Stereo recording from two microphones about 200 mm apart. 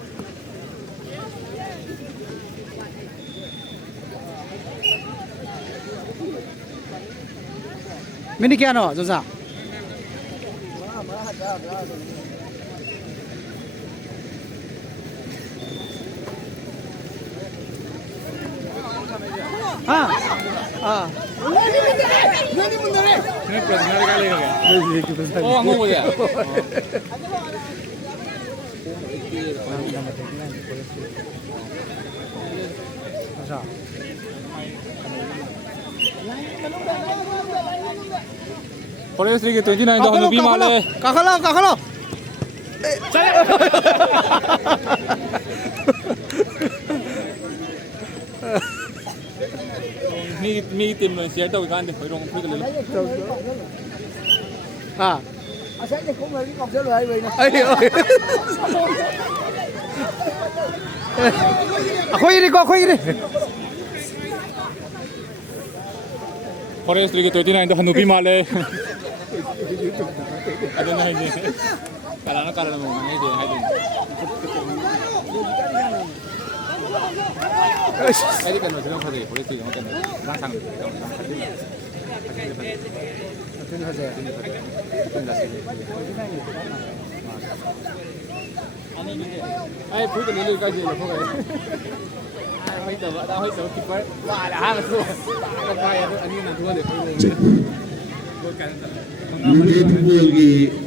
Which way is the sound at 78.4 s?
20° right (ahead or behind).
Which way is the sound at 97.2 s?
55° right (ahead or behind).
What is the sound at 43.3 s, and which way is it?
Speech, 5° left (ahead or behind).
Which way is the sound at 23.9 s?
45° right (ahead or behind).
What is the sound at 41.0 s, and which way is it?
Speech, centre (ahead or behind).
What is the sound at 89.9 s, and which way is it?
Speech, 25° right (ahead or behind).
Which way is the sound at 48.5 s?
Centre (ahead or behind).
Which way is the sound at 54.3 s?
55° right (ahead or behind).